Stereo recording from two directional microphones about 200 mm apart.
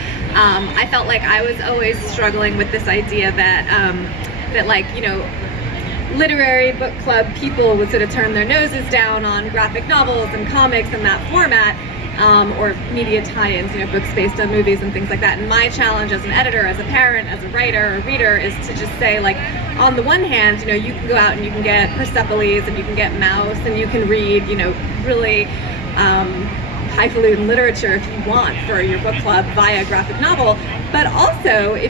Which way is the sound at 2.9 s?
65° left (ahead or behind).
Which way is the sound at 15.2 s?
60° left (ahead or behind).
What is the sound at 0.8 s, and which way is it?
A woman's voice, 60° left (ahead or behind).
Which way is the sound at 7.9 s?
60° left (ahead or behind).